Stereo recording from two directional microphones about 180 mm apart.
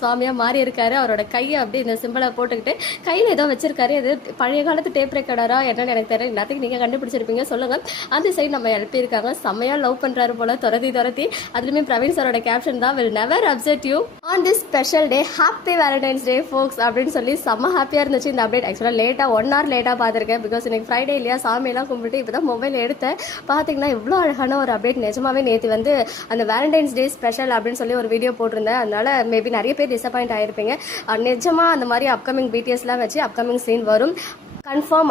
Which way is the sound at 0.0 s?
25° left (ahead or behind).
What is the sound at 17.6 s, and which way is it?
A woman's voice, 20° left (ahead or behind).